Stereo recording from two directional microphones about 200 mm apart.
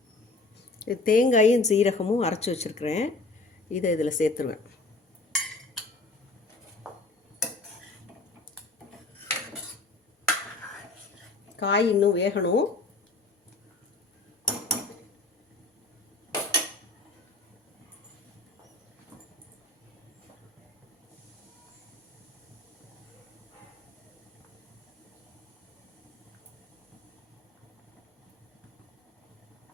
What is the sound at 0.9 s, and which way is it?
A woman's voice, 45° left (ahead or behind).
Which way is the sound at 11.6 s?
60° left (ahead or behind).